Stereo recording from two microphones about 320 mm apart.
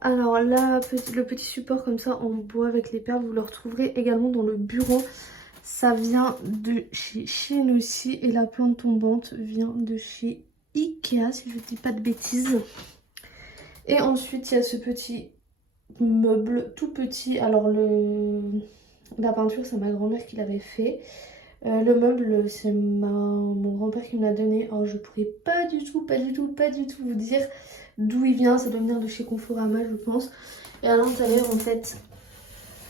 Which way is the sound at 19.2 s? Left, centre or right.
Centre.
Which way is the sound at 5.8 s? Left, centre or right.
Centre.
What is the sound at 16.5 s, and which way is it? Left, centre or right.
Speech, centre.